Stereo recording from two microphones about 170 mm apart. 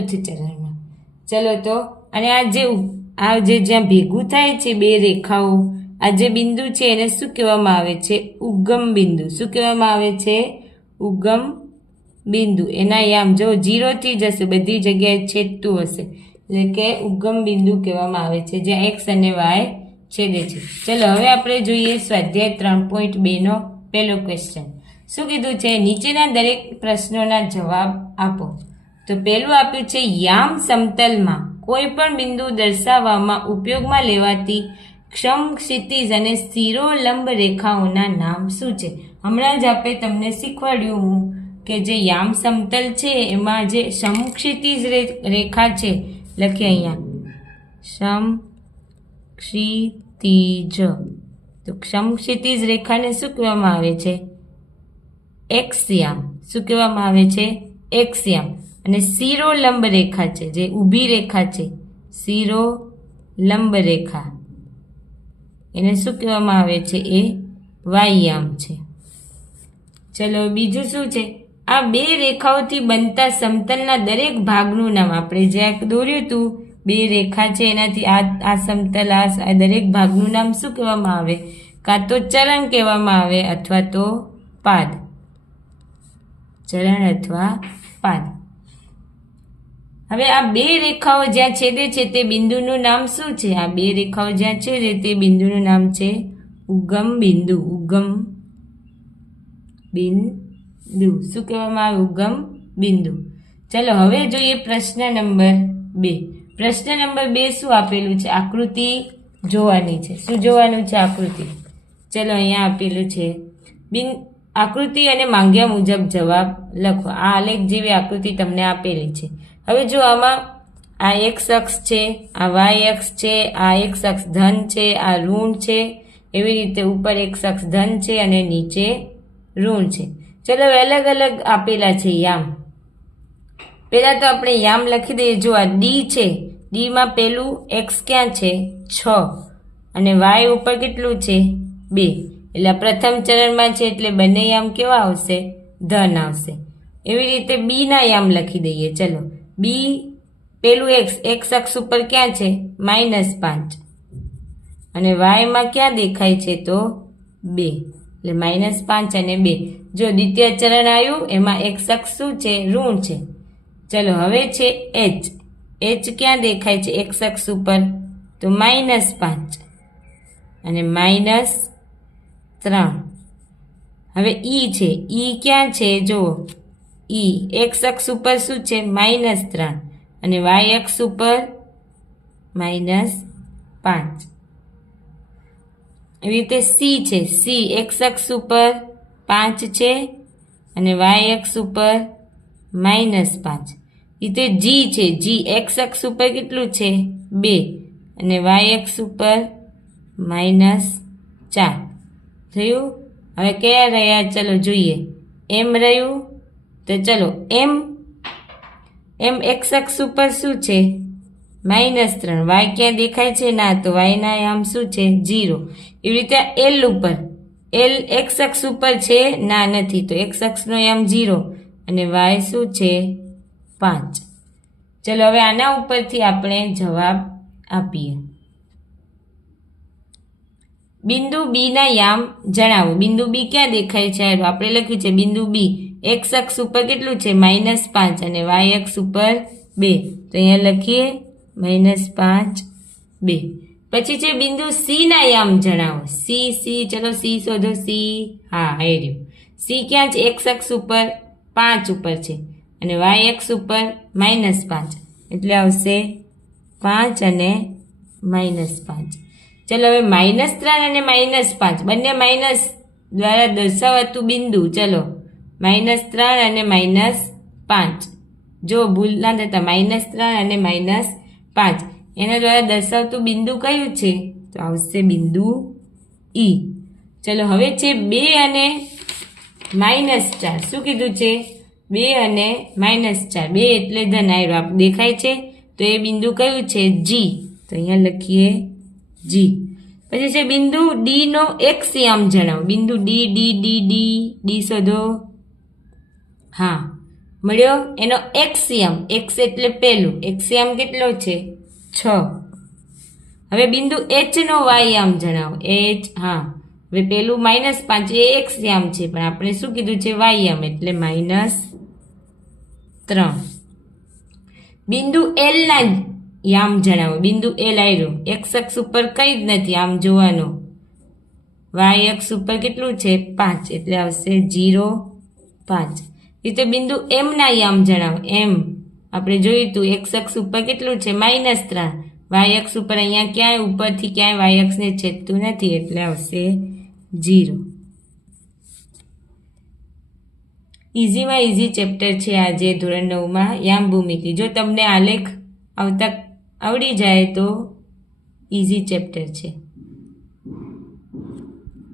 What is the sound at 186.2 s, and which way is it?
A woman's voice, centre (ahead or behind).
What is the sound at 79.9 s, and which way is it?
A woman's voice, 5° left (ahead or behind).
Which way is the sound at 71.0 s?
Centre (ahead or behind).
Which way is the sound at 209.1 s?
Centre (ahead or behind).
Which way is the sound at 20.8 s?
Centre (ahead or behind).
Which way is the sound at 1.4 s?
5° right (ahead or behind).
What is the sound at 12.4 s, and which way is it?
Speech, centre (ahead or behind).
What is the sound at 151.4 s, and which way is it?
A woman's voice, 5° left (ahead or behind).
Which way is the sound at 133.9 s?
10° left (ahead or behind).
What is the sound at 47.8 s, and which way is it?
A woman's voice, centre (ahead or behind).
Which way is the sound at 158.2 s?
10° left (ahead or behind).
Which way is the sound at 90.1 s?
5° left (ahead or behind).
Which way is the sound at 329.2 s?
5° left (ahead or behind).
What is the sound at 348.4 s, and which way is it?
Speech, centre (ahead or behind).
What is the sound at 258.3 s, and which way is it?
A woman's voice, centre (ahead or behind).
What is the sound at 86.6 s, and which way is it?
A woman's voice, 5° left (ahead or behind).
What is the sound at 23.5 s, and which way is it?
A woman's voice, centre (ahead or behind).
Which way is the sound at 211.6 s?
Centre (ahead or behind).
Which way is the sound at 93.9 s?
5° left (ahead or behind).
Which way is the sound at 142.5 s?
5° left (ahead or behind).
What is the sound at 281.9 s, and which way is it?
A woman's voice, 5° right (ahead or behind).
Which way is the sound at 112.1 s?
5° left (ahead or behind).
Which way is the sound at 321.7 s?
5° left (ahead or behind).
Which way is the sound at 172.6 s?
Centre (ahead or behind).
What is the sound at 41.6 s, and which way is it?
A woman's voice, centre (ahead or behind).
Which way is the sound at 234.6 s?
Centre (ahead or behind).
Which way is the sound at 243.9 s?
Centre (ahead or behind).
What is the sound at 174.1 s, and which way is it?
A woman's voice, centre (ahead or behind).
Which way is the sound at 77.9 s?
20° right (ahead or behind).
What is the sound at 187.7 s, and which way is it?
A woman's voice, centre (ahead or behind).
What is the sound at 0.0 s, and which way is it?
Speech, centre (ahead or behind).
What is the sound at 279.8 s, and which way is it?
Speech, 10° right (ahead or behind).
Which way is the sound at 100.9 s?
5° right (ahead or behind).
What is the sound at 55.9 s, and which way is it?
A woman's voice, centre (ahead or behind).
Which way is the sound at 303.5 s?
Centre (ahead or behind).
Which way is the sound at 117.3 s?
10° left (ahead or behind).